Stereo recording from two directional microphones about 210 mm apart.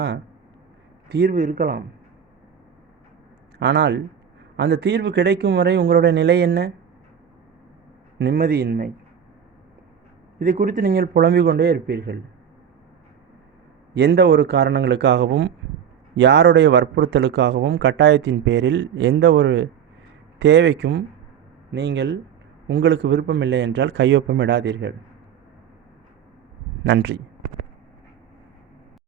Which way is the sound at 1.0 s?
50° right (ahead or behind).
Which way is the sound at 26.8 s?
55° right (ahead or behind).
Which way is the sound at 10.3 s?
40° right (ahead or behind).